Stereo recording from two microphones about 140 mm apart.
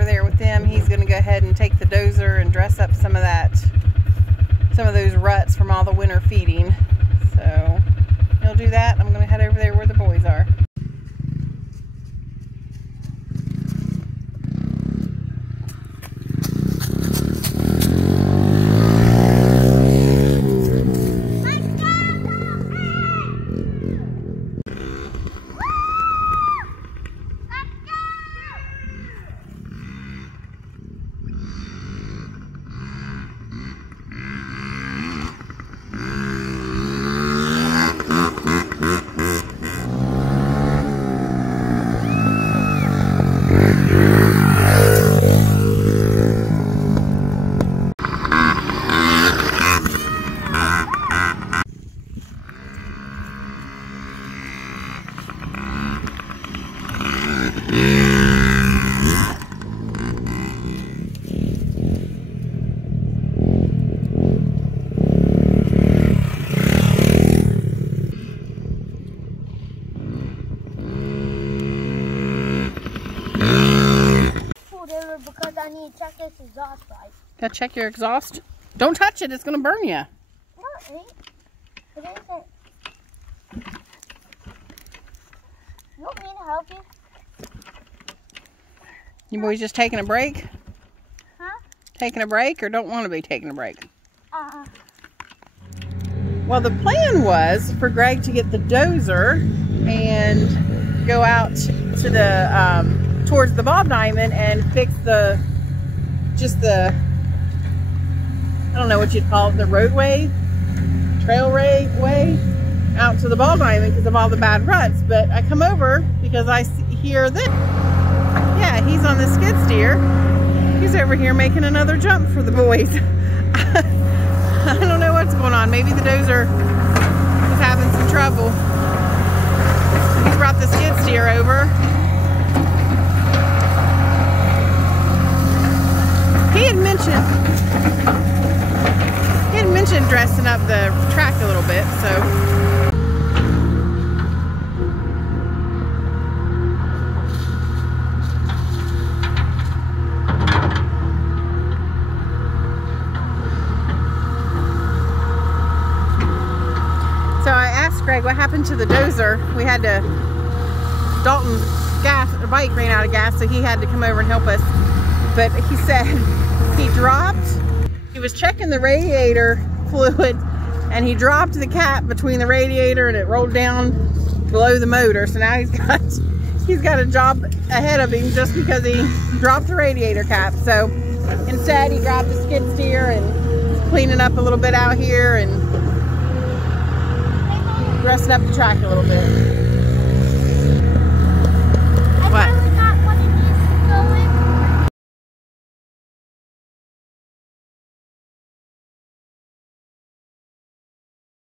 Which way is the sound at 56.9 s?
15° left (ahead or behind).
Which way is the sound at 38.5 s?
10° right (ahead or behind).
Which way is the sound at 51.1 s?
5° left (ahead or behind).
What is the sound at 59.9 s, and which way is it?
Vehicle, 35° right (ahead or behind).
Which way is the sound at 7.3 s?
Centre (ahead or behind).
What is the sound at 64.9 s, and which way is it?
Vehicle, 25° left (ahead or behind).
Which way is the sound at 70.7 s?
35° left (ahead or behind).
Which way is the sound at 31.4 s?
Centre (ahead or behind).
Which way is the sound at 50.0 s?
20° left (ahead or behind).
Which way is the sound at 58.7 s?
20° right (ahead or behind).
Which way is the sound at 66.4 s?
20° right (ahead or behind).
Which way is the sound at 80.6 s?
15° right (ahead or behind).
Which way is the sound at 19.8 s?
40° right (ahead or behind).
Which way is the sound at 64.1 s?
75° left (ahead or behind).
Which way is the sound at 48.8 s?
Centre (ahead or behind).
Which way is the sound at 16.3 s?
5° right (ahead or behind).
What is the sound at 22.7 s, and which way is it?
Music, 20° left (ahead or behind).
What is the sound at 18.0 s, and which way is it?
Vehicle, 10° right (ahead or behind).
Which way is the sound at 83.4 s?
10° left (ahead or behind).